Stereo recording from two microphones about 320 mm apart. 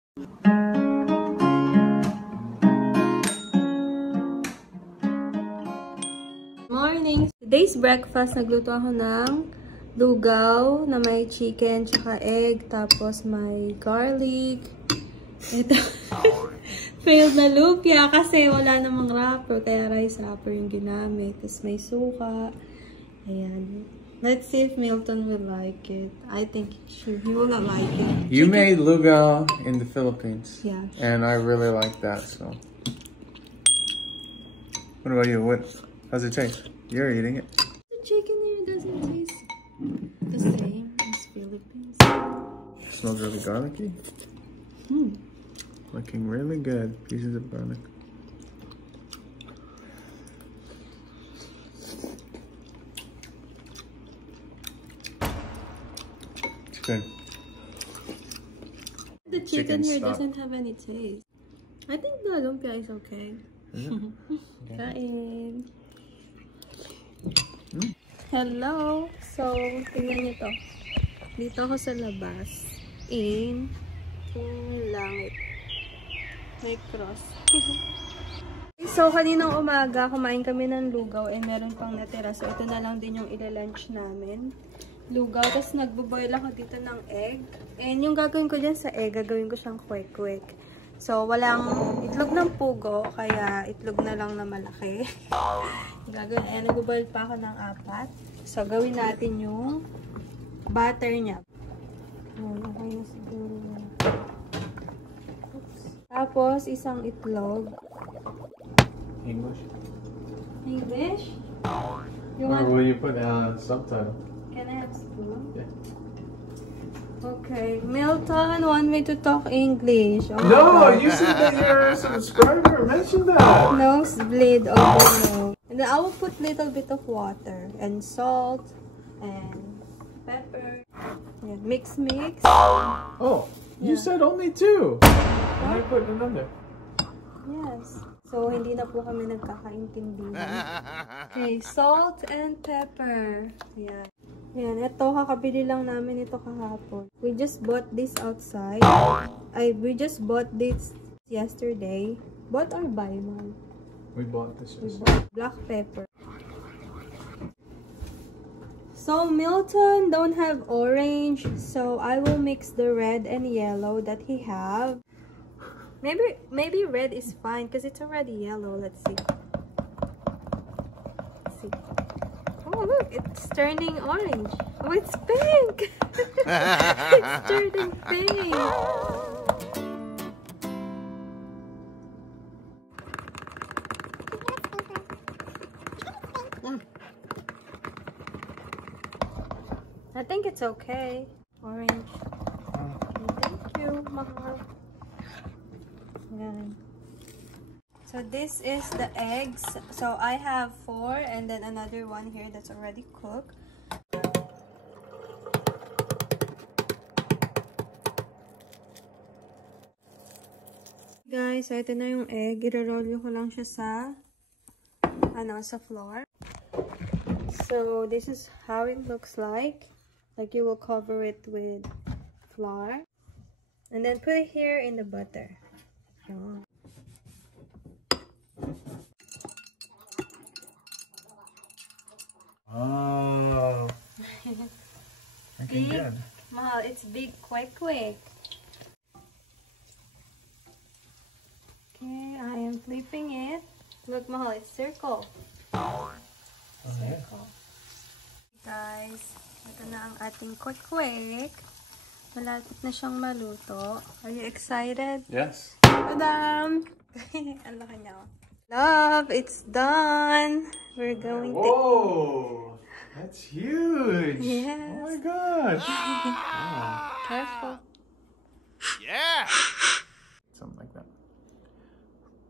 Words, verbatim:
Morning! Today's breakfast, nagluto ako ng lugaw na may chicken tsaka egg, tapos may garlic. Ito, failed na lumpia kasi wala namang wrapper, kaya rice wrapper yung ginamit. Tapos may suka. Ayan. Let's see if Milton will like it. I think he will not like it. You chicken. Made lugaw in the Philippines. Yeah. And I really like that, so. What about you? What? How's it taste? You're eating it. The chicken here doesn't taste the same as Philippines. It smells really garlicky. Hmm. Looking really good. Pieces of garlic. It's good. The chicken, chicken here stock. Doesn't have any taste. I think the lumpia is okay. Is it? Kain. Hmm? Hello! So, tingnan niyo to. Dito ako sa labas. In langit. May cross. So, kaninang umaga, kumain kami ng lugaw and meron pang natira. So, ito na lang din yung ila-lunch namin. Lugaw. Tapos, nagbo-boil ako dito ng egg. And yung gagawin ko dyan sa egg, gagawin ko siyang kwek-kwek. So, walang itlog ng pugo, kaya itlog na lang na malaki. Gagawin, ayan, nag-boil pa ako ng apat. So, gawin natin yung butter niya. Ayan, okay na siguro. Oops. Tapos, isang itlog. English? English? You want... Or will you put a uh, subtitle? Can I have spoon? Yeah. Okay, Milton want me to talk English. Oh no, you said that you're a subscriber. Mention that. Nosebleed, oh no. And then I will put little bit of water and salt and pepper. Yeah, mix, mix. Oh, you yeah. said only two. Can I put another? Yes. So, hindi na po kami nagkakaintindihan. Okay, salt and pepper. Yeah. Ayan, ito, kakabili lang namin ito kahapon. We just bought this outside. I, we just bought this yesterday. Bought or buy, Mom? We bought this yesterday. We bought black pepper. So, Milton don't have orange, so I will mix the red and yellow that he have. Maybe, maybe red is fine, because it's already yellow. Let's see. Let's see. Oh, look, it's turning orange. Oh, it's pink. It's turning pink. I think it's okay. Orange. Okay, thank you, Mahal. Yeah. So this is the eggs. So I have four and then another one here that's already cooked. Guys, so ito na yung egg. I-roll ko lang siya sa ano, sa floor. So this is how it looks like. Like you will cover it with flour and then put it here in the butter. Oh. Oh, looking good. Mahal, it's big, quick, quick. Okay, I am flipping it. Look, Mahal, it's circle. Oh, circle. Yeah. Guys, ito na ang ating quick, quick. Malapit na siyang maluto. Are you excited? Yes. Madam! Ang laki niya. Love, it's done. We're going Whoa, to Whoa! That's huge! Yes. Oh my god! Wow. Careful. Yeah! Something like that.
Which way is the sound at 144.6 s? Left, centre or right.
Centre.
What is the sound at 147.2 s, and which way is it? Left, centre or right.
Speech, centre.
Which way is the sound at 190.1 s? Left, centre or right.
Centre.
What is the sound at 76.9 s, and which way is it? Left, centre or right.
Speech, centre.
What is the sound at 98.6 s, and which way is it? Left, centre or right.
A woman's voice, centre.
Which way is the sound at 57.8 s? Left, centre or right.
Right.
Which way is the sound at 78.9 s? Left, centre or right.
Centre.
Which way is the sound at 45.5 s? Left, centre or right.
Right.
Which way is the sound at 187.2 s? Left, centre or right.
Centre.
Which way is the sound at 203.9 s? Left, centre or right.
Centre.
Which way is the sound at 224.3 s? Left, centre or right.
Right.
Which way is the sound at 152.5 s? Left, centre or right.
Centre.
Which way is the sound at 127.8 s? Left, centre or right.
Centre.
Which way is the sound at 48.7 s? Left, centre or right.
Right.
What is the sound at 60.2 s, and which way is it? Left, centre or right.
A woman's voice, centre.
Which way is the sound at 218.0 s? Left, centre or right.
Centre.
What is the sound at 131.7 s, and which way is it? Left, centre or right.
A woman's voice, centre.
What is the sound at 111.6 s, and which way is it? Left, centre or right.
A woman's voice, centre.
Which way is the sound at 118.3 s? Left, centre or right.
Centre.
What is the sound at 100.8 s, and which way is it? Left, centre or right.
A woman's voice, centre.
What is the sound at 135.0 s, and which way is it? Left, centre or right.
A woman's voice, centre.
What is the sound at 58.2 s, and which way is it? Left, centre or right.
Biting, right.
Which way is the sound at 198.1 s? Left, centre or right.
Centre.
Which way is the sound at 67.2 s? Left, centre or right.
Centre.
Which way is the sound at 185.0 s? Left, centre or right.
Centre.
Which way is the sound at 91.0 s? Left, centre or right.
Centre.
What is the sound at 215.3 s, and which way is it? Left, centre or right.
Speech, centre.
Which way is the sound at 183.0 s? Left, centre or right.
Centre.